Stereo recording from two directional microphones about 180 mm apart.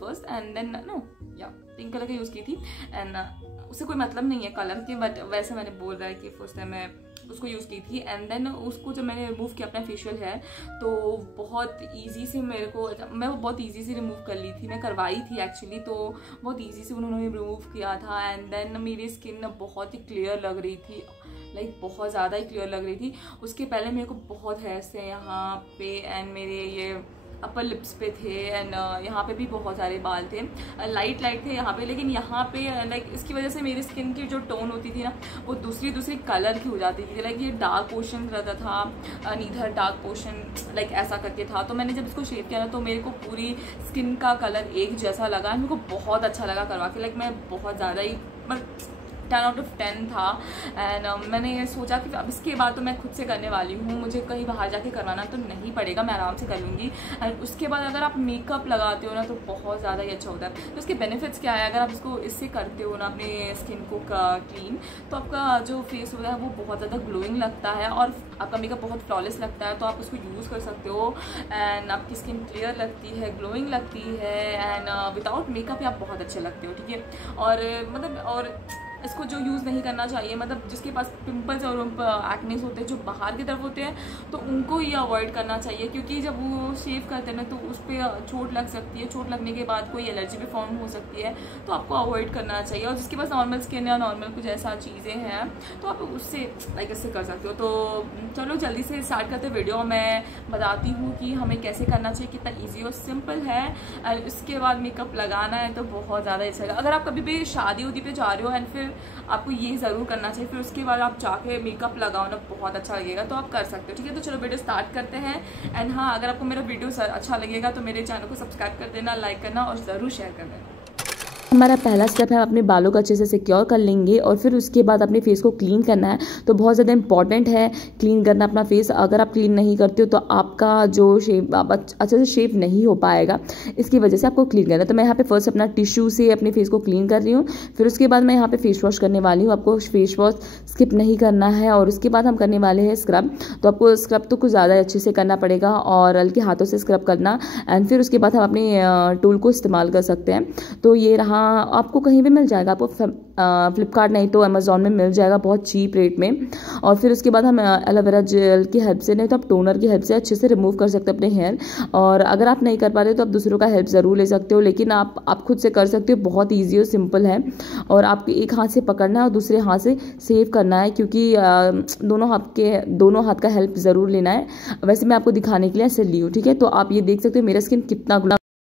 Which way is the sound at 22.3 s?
5° right (ahead or behind).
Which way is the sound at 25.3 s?
5° right (ahead or behind).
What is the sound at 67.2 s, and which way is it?
A woman's voice, 10° right (ahead or behind).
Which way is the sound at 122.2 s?
20° left (ahead or behind).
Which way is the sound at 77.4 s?
10° right (ahead or behind).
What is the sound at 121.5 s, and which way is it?
A woman's voice, 20° left (ahead or behind).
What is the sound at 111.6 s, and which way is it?
A woman's voice, 10° right (ahead or behind).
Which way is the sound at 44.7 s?
10° right (ahead or behind).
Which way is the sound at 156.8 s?
20° left (ahead or behind).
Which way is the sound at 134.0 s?
15° left (ahead or behind).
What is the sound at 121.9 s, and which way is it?
Speech, centre (ahead or behind).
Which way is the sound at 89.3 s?
5° right (ahead or behind).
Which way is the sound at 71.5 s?
5° right (ahead or behind).